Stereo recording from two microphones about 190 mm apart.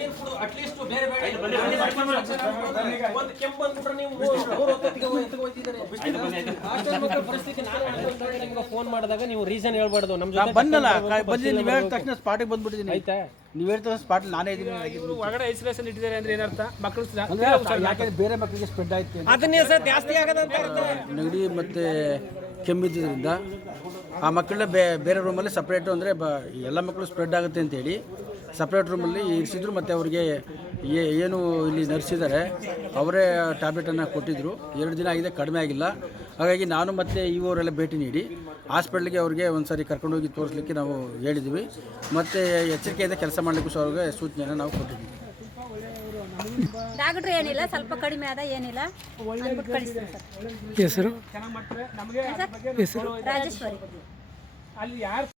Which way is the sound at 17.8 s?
20° right (ahead or behind).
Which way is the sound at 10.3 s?
Centre (ahead or behind).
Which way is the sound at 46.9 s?
10° right (ahead or behind).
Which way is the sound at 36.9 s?
5° right (ahead or behind).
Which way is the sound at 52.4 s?
5° right (ahead or behind).